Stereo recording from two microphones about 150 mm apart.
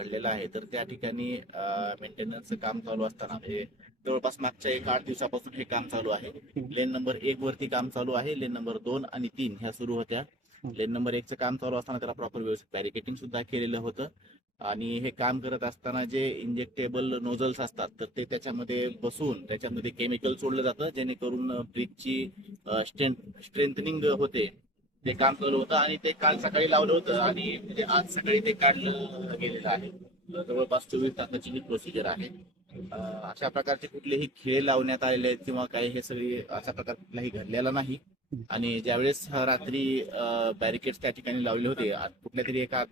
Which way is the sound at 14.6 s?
40° right (ahead or behind).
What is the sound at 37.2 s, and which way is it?
Speech, 30° right (ahead or behind).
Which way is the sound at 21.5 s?
35° right (ahead or behind).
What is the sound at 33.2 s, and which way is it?
Speech, 40° right (ahead or behind).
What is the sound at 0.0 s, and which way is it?
Mantra, 40° right (ahead or behind).